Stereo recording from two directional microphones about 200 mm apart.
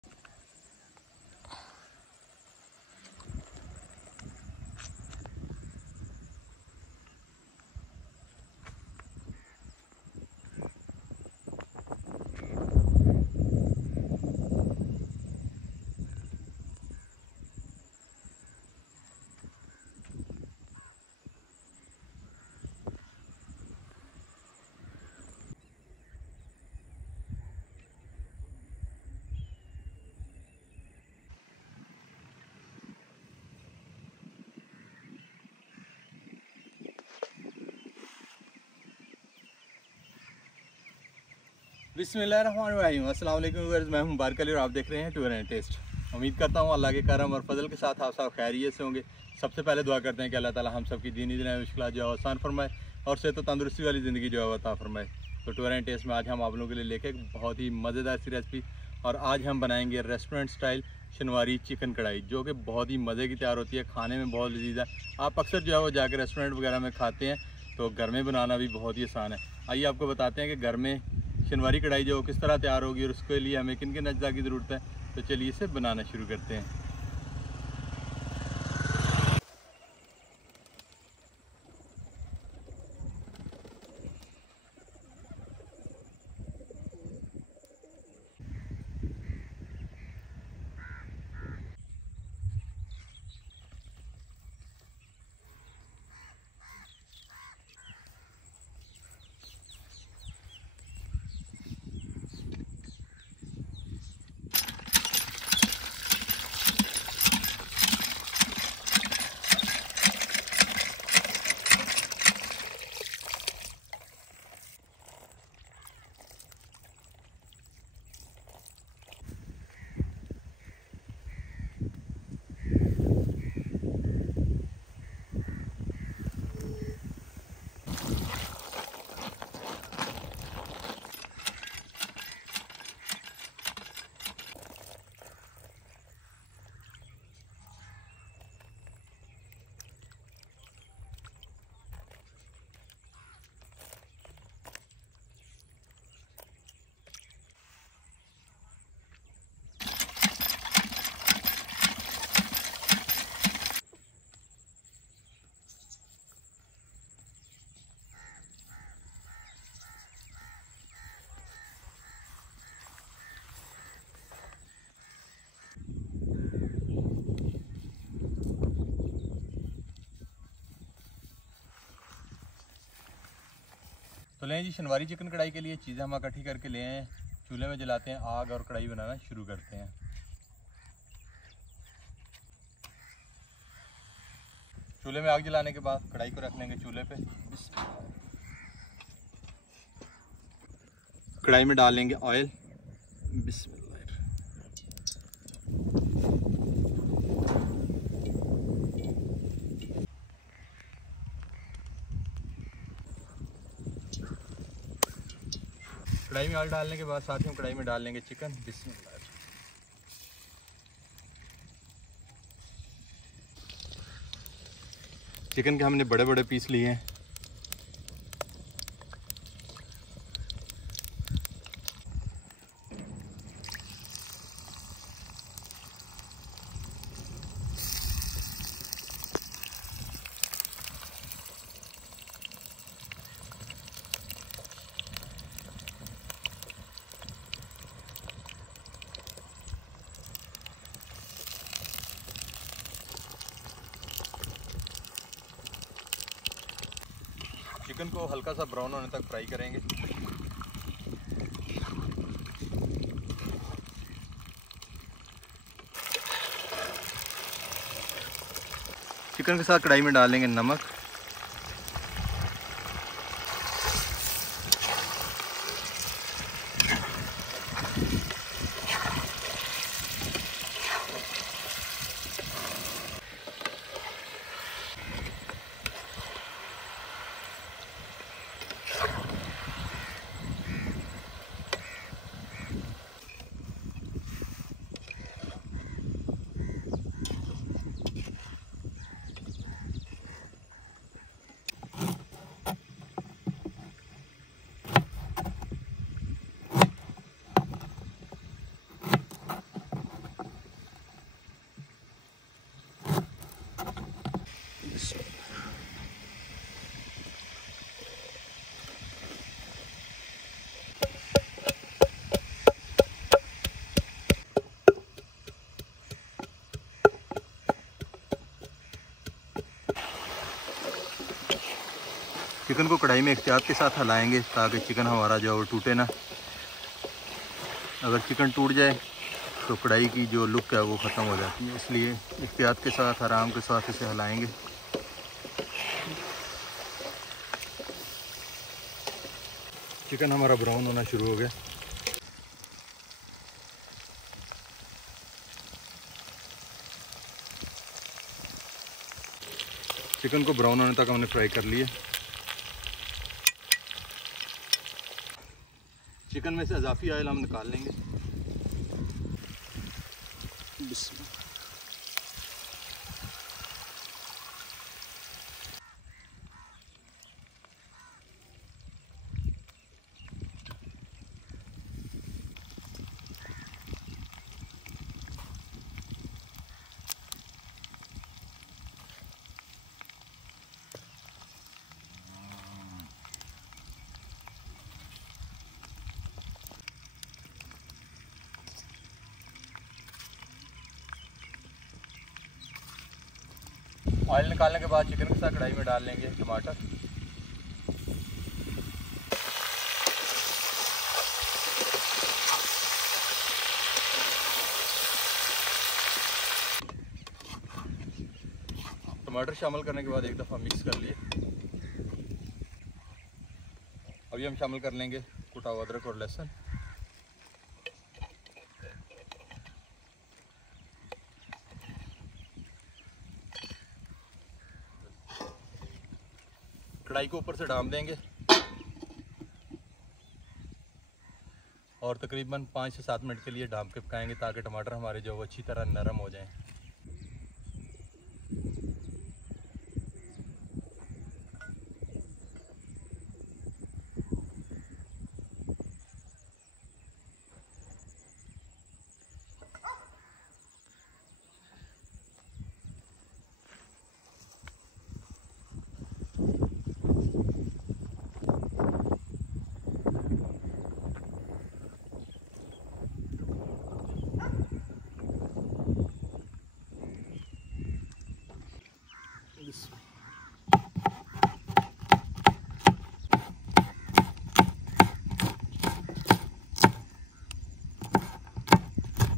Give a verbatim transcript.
बिस्मिल्लाहिर्रहमानिर्रहीम। अस्सलाम वालेकुम व्यूअर्स, मैं मुबारक अली और आप देख रहे हैं टूर एंड टेस्ट। उम्मीद करता हूँ अल्लाह के करम और फजल के साथ आप सब खैरियत से होंगे। सबसे पहले दुआ करते हैं कि अल्लाह ताला हम सब की दीनी दुनिया मुश्किलात जो आसान फरमाए और सेहत तो तंदुरुस्ती वाली ज़िंदगी जो है अता फरमाए। तो टूर एंड टेस्ट में आज हम आप लोगों के लिए लेके बहुत ही मज़ेदार सी रेसिपी, और आज हम बनाएंगे रेस्टोरेंट स्टाइल शनवारी चिकन कढ़ाई, जो कि बहुत ही मज़े की तैयार होती है, खाने में बहुत लजीज है। आप अक्सर जो है वो जाकर रेस्टोरेंट वगैरह में खाते हैं, तो घर में बनाना भी बहुत ही आसान है। आइए आपको बताते हैं कि घर में शनवारी कढ़ाई जो किस तरह तैयार होगी और उसके लिए हमें किन किन अज्जा की ज़रूरत है। तो चलिए इसे बनाना शुरू करते हैं। तो लें जी, शनवारी चिकन कढ़ाई के लिए चीज़ें हम इकट्ठी करके ले आए। चूल्हे में जलाते हैं आग और कढ़ाई बनाना शुरू करते हैं। चूल्हे में आग जलाने के बाद कढ़ाई को रख लेंगे चूल्हे पे। कढ़ाई में डाल लेंगे ऑयल। बिस्मिल्लाह। कढ़ाई में ऑयल डालने के बाद साथ ही हम कढ़ाई में डाल लेंगे चिकन। बिस्मिल्लाह। चिकन के हमने बड़े बड़े पीस लिए हैं। चिकन को हल्का सा ब्राउन होने तक फ्राई करेंगे। चिकन के साथ कढ़ाई में डालेंगे नमक, चिकन को कढ़ाई में एहतियात के साथ हिलाएंगे ताकि चिकन हमारा जो है टूटे ना। अगर चिकन टूट जाए तो कढ़ाई की जो लुक है वो ख़त्म हो जाती है, इसलिए एहतियात के साथ आराम के साथ इसे हिलाएंगे। चिकन हमारा ब्राउन होना शुरू हो गया। चिकन को ब्राउन होने तक हमने फ्राई कर लिया। चिकन में से इजाफी ऑयल हम निकाल लेंगे। ऑयल निकालने के बाद चिकन के साथ कढ़ाई में डाल लेंगे टमाटर, टमाटर शामिल करने के बाद एक दफ़ा मिक्स कर लिए। अभी हम शामिल कर लेंगे कुटा हुआ अदरक और लहसुन। कढ़ाई को ऊपर से डाल देंगे और तकरीबन पाँच से सात मिनट के लिए ढाँप के पकाएंगे ताकि टमाटर हमारे जो वो अच्छी तरह नरम हो जाएं।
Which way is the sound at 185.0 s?
5° left (ahead or behind).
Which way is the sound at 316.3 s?
Centre (ahead or behind).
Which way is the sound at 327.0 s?
5° left (ahead or behind).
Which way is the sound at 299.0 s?
5° left (ahead or behind).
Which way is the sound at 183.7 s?
25° right (ahead or behind).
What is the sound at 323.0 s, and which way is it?
Speech, 15° left (ahead or behind).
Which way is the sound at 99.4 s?
35° left (ahead or behind).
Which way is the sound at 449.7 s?
30° right (ahead or behind).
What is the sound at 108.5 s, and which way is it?
Engine, 50° left (ahead or behind).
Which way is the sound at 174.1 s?
5° left (ahead or behind).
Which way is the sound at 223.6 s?
15° left (ahead or behind).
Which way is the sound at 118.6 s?
5° left (ahead or behind).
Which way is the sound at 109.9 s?
55° left (ahead or behind).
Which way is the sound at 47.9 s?
10° left (ahead or behind).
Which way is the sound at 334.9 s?
5° left (ahead or behind).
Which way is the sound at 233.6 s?
Centre (ahead or behind).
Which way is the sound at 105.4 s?
60° left (ahead or behind).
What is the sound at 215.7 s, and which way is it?
Speech, 45° left (ahead or behind).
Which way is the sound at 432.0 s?
5° left (ahead or behind).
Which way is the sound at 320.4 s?
15° left (ahead or behind).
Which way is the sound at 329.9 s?
15° left (ahead or behind).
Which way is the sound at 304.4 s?
45° left (ahead or behind).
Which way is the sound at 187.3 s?
25° right (ahead or behind).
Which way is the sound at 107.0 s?
30° left (ahead or behind).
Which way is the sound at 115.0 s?
5° left (ahead or behind).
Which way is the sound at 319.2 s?
Centre (ahead or behind).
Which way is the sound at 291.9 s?
5° left (ahead or behind).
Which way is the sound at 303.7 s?
5° left (ahead or behind).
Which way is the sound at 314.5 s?
Centre (ahead or behind).